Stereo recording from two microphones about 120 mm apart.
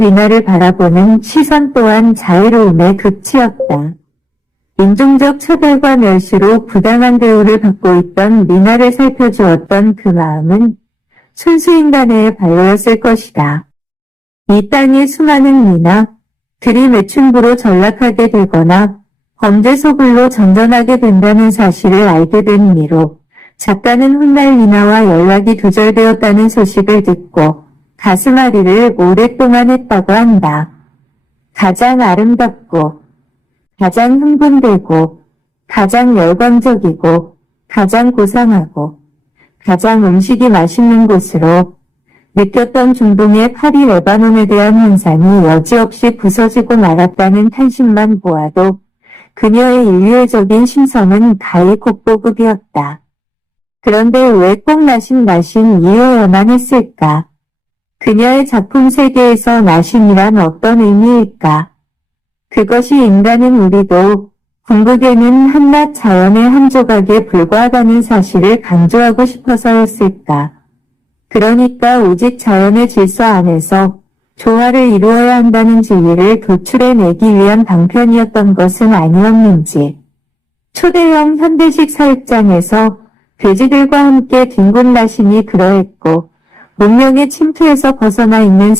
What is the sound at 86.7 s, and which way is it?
Speech, 15° left (ahead or behind).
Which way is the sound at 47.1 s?
20° left (ahead or behind).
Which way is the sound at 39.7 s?
20° left (ahead or behind).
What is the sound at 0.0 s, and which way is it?
Speech, 20° left (ahead or behind).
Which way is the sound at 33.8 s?
15° left (ahead or behind).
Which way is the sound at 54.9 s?
25° left (ahead or behind).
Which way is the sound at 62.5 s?
25° left (ahead or behind).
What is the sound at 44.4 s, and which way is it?
A woman's voice, 20° left (ahead or behind).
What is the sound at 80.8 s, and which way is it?
Speech, 20° left (ahead or behind).